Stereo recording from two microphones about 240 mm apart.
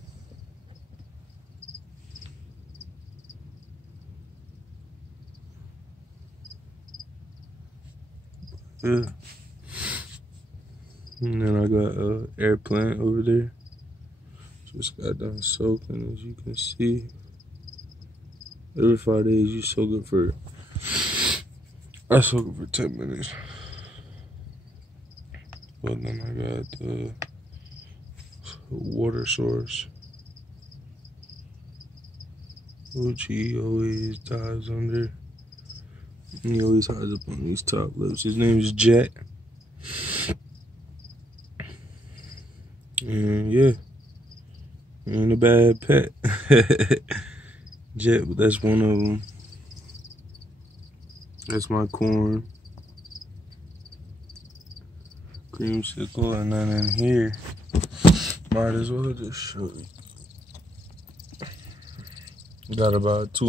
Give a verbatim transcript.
Yeah. And then I got an uh, air plant over there. Just got done soaking, as you can see. Every five days you soak it for, I soak it for ten minutes. But then I got the water source, which he always dives under. And he always hides up on these top lifts. His name is Jet. And yeah, ain't a bad pet. Jet, but that's one of them. That's my corn. Creamsicle, and then in here, might as well just show you. Got about two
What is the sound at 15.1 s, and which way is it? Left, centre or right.
Speech, centre.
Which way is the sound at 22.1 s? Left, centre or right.
Centre.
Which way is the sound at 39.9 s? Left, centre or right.
Centre.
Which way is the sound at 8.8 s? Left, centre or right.
Centre.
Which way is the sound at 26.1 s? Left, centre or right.
Centre.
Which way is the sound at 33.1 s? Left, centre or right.
Centre.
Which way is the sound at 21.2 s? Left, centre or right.
Centre.